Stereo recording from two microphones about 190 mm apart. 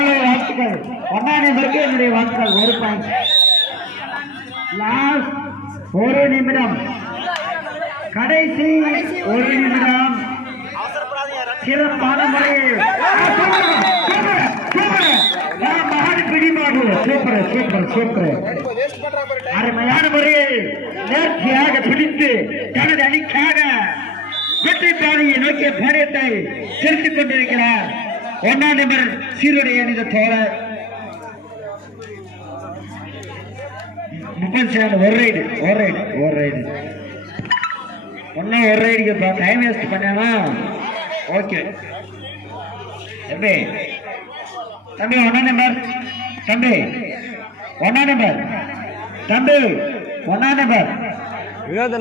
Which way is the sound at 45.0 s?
65° right (ahead or behind).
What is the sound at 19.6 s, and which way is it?
A man's voice, 45° right (ahead or behind).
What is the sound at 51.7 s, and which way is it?
A man's voice, 5° left (ahead or behind).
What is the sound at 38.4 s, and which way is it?
A man's voice, 65° right (ahead or behind).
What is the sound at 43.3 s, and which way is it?
A man's voice, 65° right (ahead or behind).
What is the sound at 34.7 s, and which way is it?
A man's voice, 65° right (ahead or behind).